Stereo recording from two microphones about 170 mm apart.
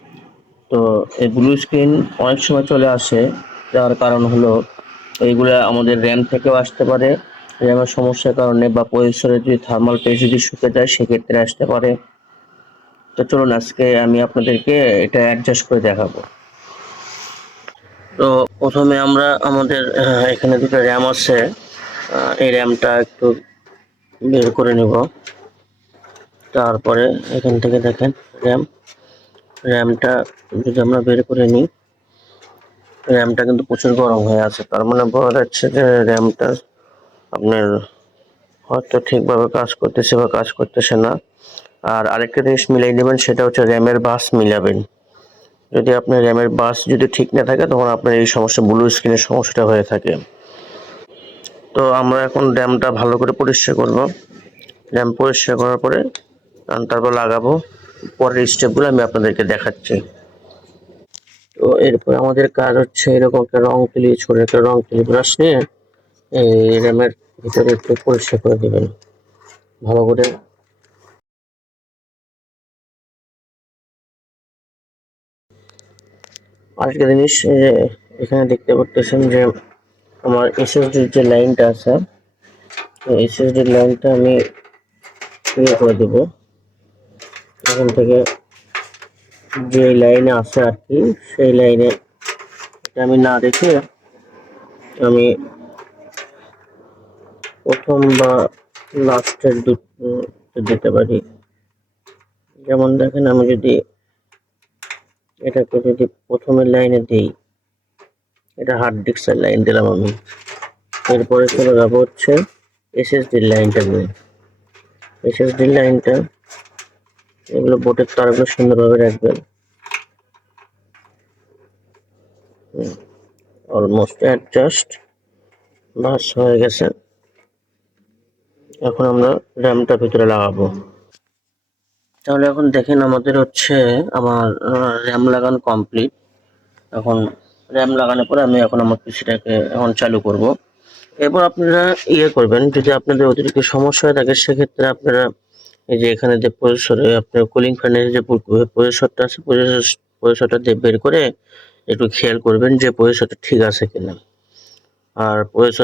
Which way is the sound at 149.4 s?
5° left (ahead or behind).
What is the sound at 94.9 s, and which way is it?
Speech, centre (ahead or behind).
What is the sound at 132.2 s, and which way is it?
A man's voice, centre (ahead or behind).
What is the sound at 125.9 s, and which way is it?
A man's voice, 5° left (ahead or behind).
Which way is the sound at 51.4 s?
5° left (ahead or behind).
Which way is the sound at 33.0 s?
15° left (ahead or behind).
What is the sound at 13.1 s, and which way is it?
Speech, 35° left (ahead or behind).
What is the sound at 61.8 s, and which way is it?
Speech, 15° right (ahead or behind).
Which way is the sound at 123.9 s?
Centre (ahead or behind).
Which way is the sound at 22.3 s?
Centre (ahead or behind).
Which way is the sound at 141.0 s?
10° left (ahead or behind).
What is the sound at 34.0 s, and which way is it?
Speech, centre (ahead or behind).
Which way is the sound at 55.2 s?
10° left (ahead or behind).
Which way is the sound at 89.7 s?
5° left (ahead or behind).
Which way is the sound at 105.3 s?
10° right (ahead or behind).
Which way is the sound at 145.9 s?
5° left (ahead or behind).